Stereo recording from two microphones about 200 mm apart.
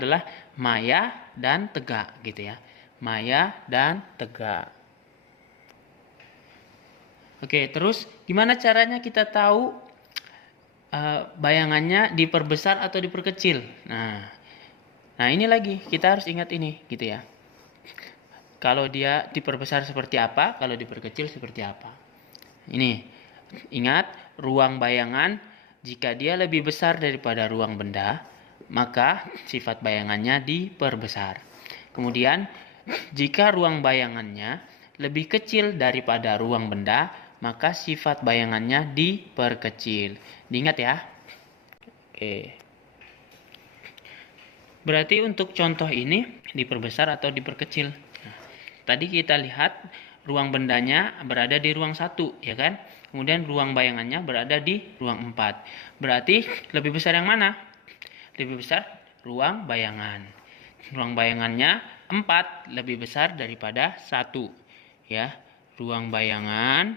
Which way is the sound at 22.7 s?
55° left (ahead or behind).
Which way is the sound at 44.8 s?
50° left (ahead or behind).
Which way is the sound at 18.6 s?
50° left (ahead or behind).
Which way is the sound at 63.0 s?
70° left (ahead or behind).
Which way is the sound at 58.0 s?
40° left (ahead or behind).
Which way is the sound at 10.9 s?
50° left (ahead or behind).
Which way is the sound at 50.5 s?
45° left (ahead or behind).